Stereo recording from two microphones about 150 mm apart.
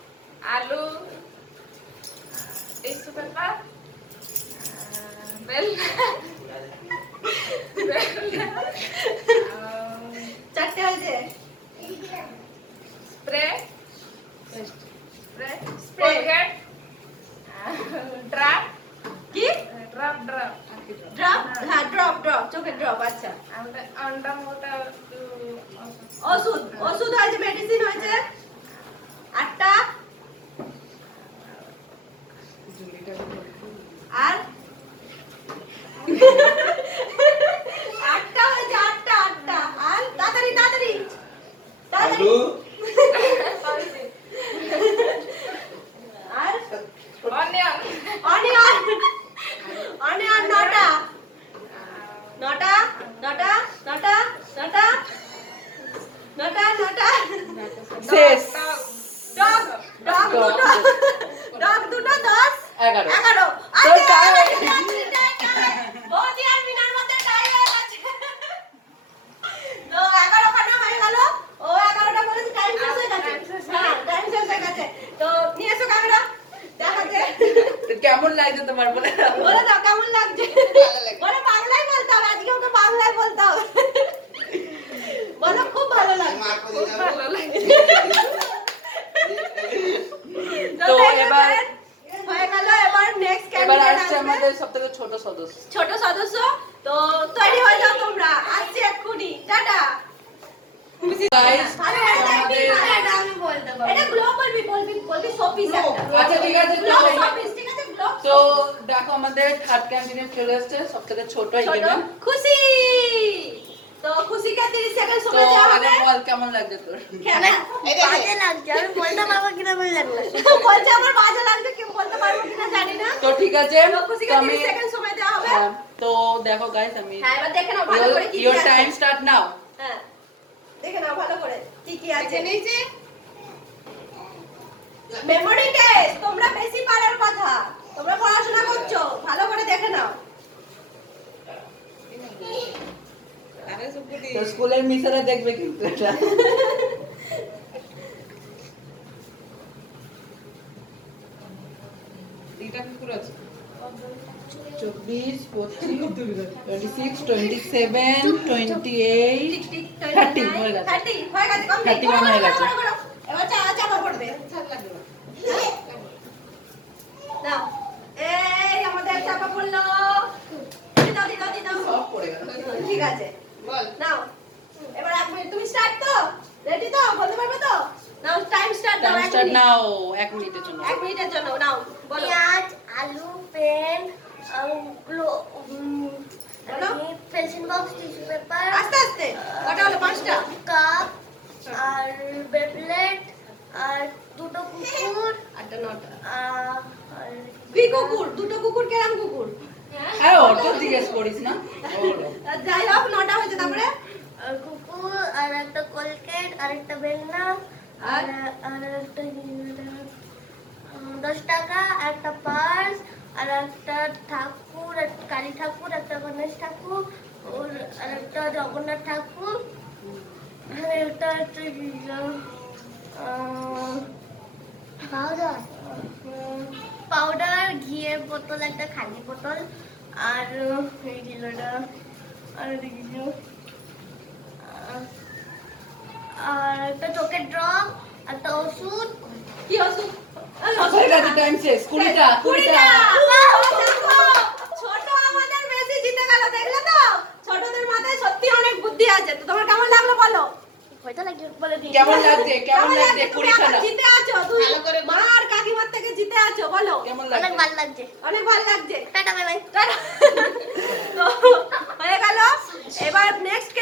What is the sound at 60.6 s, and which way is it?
Chuckle, 20° left (ahead or behind).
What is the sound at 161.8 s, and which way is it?
A woman's voice, 55° right (ahead or behind).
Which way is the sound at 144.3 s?
55° right (ahead or behind).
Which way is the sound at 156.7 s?
60° right (ahead or behind).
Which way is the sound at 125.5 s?
40° right (ahead or behind).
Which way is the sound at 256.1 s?
15° right (ahead or behind).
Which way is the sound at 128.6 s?
50° right (ahead or behind).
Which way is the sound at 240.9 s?
55° right (ahead or behind).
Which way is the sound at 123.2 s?
35° right (ahead or behind).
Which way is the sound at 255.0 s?
30° right (ahead or behind).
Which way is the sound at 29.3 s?
10° right (ahead or behind).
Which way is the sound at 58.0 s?
40° right (ahead or behind).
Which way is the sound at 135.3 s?
25° right (ahead or behind).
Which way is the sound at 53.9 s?
5° right (ahead or behind).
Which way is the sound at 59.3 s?
10° left (ahead or behind).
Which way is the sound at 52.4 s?
5° right (ahead or behind).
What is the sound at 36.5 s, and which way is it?
Chuckle, 10° right (ahead or behind).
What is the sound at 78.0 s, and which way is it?
A woman's voice, 70° right (ahead or behind).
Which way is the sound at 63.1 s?
30° left (ahead or behind).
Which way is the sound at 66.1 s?
35° right (ahead or behind).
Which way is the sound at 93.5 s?
25° right (ahead or behind).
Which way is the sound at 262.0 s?
10° left (ahead or behind).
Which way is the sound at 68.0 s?
30° right (ahead or behind).